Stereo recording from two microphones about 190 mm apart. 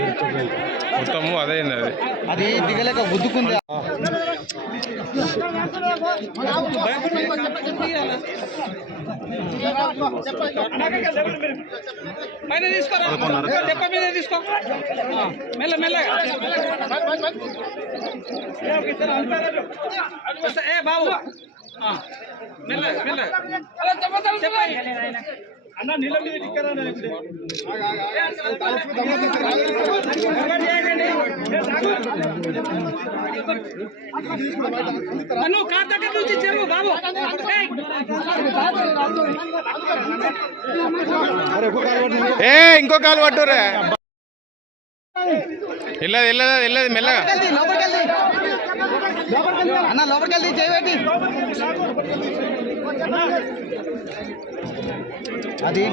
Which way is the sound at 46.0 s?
5° left (ahead or behind).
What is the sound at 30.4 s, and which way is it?
Speech, 65° left (ahead or behind).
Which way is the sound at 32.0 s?
35° left (ahead or behind).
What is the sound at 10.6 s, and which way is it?
Speech, 70° left (ahead or behind).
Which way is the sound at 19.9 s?
30° left (ahead or behind).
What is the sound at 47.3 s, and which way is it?
A man's voice, 75° left (ahead or behind).